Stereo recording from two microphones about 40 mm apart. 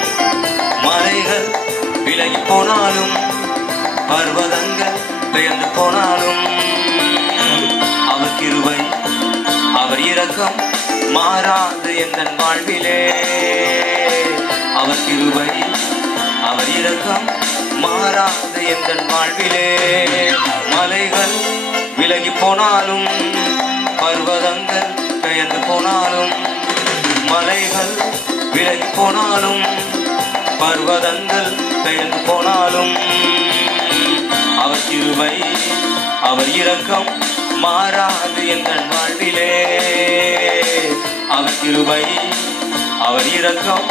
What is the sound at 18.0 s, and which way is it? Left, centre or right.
Music, left.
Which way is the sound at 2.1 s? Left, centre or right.
Left.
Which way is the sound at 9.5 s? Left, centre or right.
Left.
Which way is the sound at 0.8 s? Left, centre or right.
Left.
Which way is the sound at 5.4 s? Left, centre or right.
Left.